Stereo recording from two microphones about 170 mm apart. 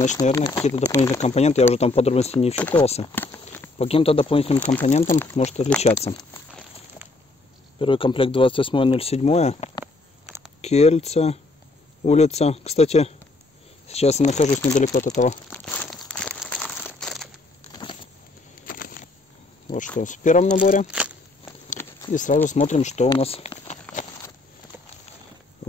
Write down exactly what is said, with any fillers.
Значит, наверное, какие-то дополнительные компоненты, я уже там подробности не вчитывался. По каким-то дополнительным компонентам может отличаться. Первый комплект двадцать восьмое ноль седьмое. Кельца, улица. Кстати, сейчас я нахожусь недалеко от этого. Вот что в первом наборе. И сразу смотрим, что у нас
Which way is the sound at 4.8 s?
50° left (ahead or behind).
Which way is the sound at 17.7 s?
25° left (ahead or behind).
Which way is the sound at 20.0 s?
50° left (ahead or behind).